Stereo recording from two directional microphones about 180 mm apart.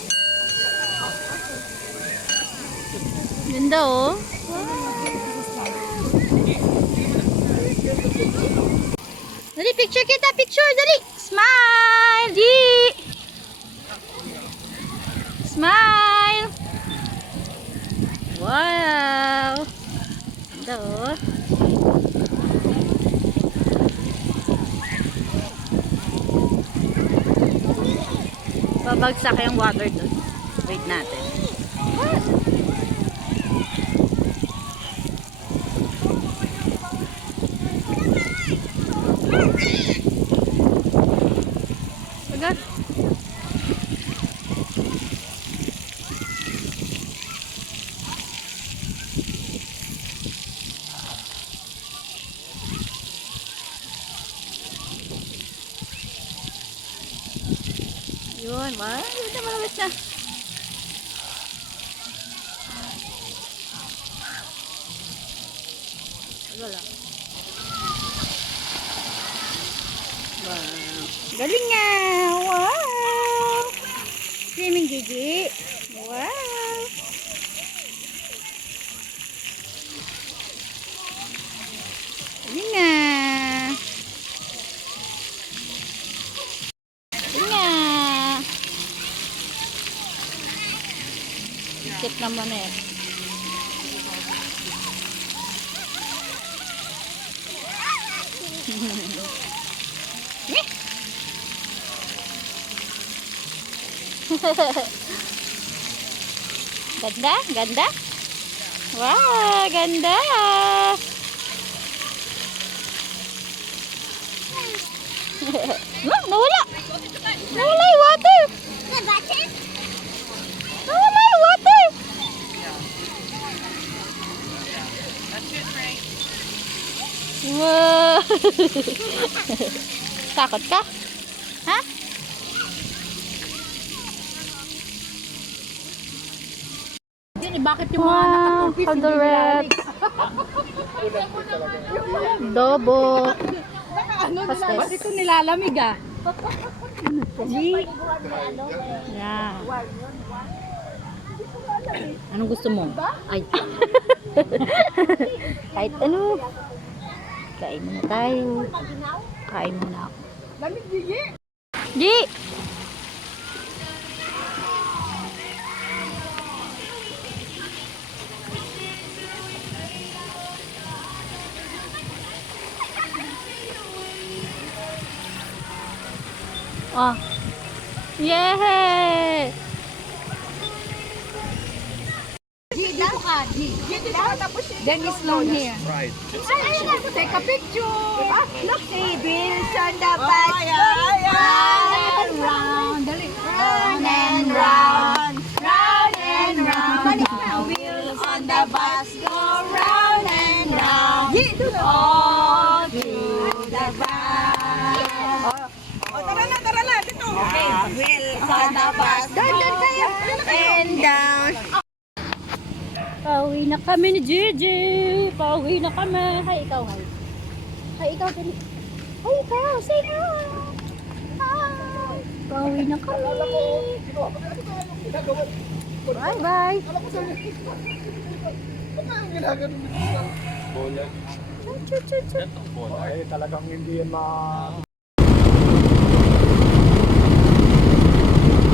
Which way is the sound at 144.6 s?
25° right (ahead or behind).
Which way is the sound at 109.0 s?
10° right (ahead or behind).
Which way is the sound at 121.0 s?
Centre (ahead or behind).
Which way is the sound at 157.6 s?
5° left (ahead or behind).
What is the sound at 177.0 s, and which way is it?
Speech, centre (ahead or behind).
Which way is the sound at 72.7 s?
15° left (ahead or behind).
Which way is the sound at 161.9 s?
5° left (ahead or behind).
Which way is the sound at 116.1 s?
5° right (ahead or behind).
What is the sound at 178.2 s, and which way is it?
Speech, centre (ahead or behind).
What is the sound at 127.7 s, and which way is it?
Sheep, 5° right (ahead or behind).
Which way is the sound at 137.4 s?
40° right (ahead or behind).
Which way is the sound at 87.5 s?
15° right (ahead or behind).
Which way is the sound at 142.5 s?
5° left (ahead or behind).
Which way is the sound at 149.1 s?
10° left (ahead or behind).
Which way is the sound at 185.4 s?
5° left (ahead or behind).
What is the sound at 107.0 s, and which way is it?
Frying, 10° right (ahead or behind).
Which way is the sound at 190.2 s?
Centre (ahead or behind).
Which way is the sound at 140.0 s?
30° right (ahead or behind).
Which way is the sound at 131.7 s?
Centre (ahead or behind).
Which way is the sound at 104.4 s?
5° left (ahead or behind).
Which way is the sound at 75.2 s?
Centre (ahead or behind).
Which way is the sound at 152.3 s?
35° right (ahead or behind).